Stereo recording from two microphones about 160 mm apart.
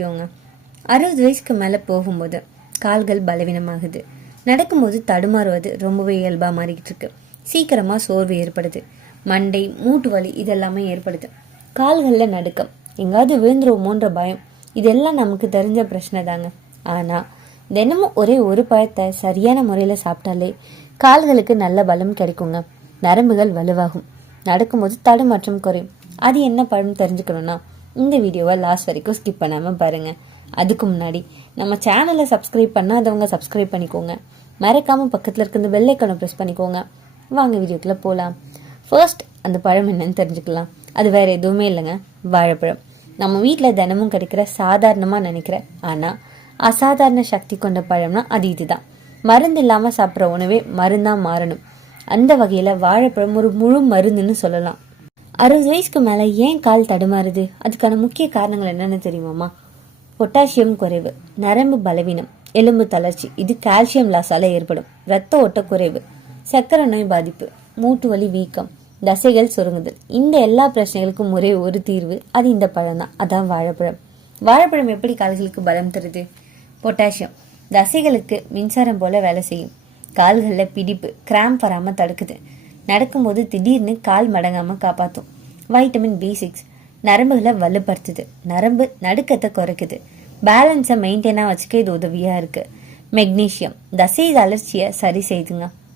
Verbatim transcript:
அறுபது வயசுக்கு மேலே போகும்போது கால்கள் பலவீனமாகுது, நடக்கும்போது தடுமாறுவது ரொம்பவே இயல்பாக மாறிக்கிட்டு இருக்கு. சீக்கிரமாக சோர்வு ஏற்படுது, மண்டை மூட்டு வலி இதெல்லாமே ஏற்படுது. கால்களில் நடுக்கம், எங்காவது விழுந்துருவோமோன்ற பயம், இதெல்லாம் நமக்கு தெரிஞ்ச பிரச்சனை தாங்க. ஆனால் தினமும் ஒரே ஒரு பழத்தை சரியான முறையில் சாப்பிட்டாலே கால்களுக்கு நல்ல பலம் கிடைக்குங்க. நரம்புகள் வலுவாகும், நடக்கும்போது தடுமாற்றம் குறையும். அது என்ன பழம் தெரிஞ்சுக்கணும்னா இந்த வீடியோவை லாஸ்ட் வரைக்கும் ஸ்கிப் பண்ணாமல் பாருங்கள். அதுக்கு முன்னாடி நம்ம சேனலை சப்ஸ்கிரைப் பண்ணாதவங்க சப்ஸ்கிரைப் பண்ணிக்கோங்க. மறக்காமல் பக்கத்தில் இருக்க இந்த பெல் ஐக்கானை ப்ரெஸ் பண்ணிக்கோங்க. வாங்க வீடியோக்குள்ளே போகலாம். ஃபர்ஸ்ட் அந்த பழம் என்னன்னு தெரிஞ்சுக்கலாம். அது வேறு எதுவுமே இல்லைங்க, வாழைப்பழம். நம்ம வீட்டில் தினமும் கிடைக்கிற சாதாரணமாக நினைக்கிற ஆனால் அசாதாரண சக்தி கொண்ட பழம்னா அது இதுதான். மருந்து இல்லாமல் சாப்பிட்ற உணவே மருந்தாக மாறணும். அந்த வகையில் வாழைப்பழம் ஒரு முழு மருந்துன்னு சொல்லலாம். அறுபது வயசுக்கு மேலே ஏன் கால் தடுமாறுது, அதுக்கான முக்கிய காரணங்கள் என்னென்னு தெரியுமாமா? பொட்டாசியம் குறைவு, நரம்பு பலவீனம், எலும்பு தளர்ச்சி, இது கால்சியம் லாஸால ஏற்படும். இரத்த ஓட்ட குறைவு, சர்க்கரை நோய் பாதிப்பு, மூட்டு வலி, வீக்கம், தசைகள் சுருங்குதல், இந்த எல்லா பிரச்சனைகளுக்கும் ஒரே ஒரு தீர்வு, அது இந்த பழம் தான், அதான் வாழைப்பழம். வாழைப்பழம் எப்படி கால்களுக்கு பலம் தருது? பொட்டாசியம் தசைகளுக்கு மின்சாரம் போல வேலை செய்யும். கால்களில் பிடிப்பு, கிராம்ப் வராமல் தடுக்குது. நடக்கும்போது திடீர்னு கால் மடங்காமல் காப்பாற்றும். வைட்டமின் பி சிக்ஸ் நரம்புகளை வலுப்படுத்துது, நரம்பு நடுக்கத்தை குறைக்குது. பேலன்ஸை மெயின்டைனாக வச்சுக்க இது உதவியாக இருக்குது. மெக்னீஷியம் தசை அலர்ச்சியை சரி செய்துங்க.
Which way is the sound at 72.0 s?
35° right (ahead or behind).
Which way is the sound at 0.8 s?
60° right (ahead or behind).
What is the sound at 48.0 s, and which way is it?
A woman's voice, 30° right (ahead or behind).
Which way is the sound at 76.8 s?
60° right (ahead or behind).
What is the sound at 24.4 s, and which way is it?
A woman's voice, 30° right (ahead or behind).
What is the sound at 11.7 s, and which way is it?
A woman's voice, 40° right (ahead or behind).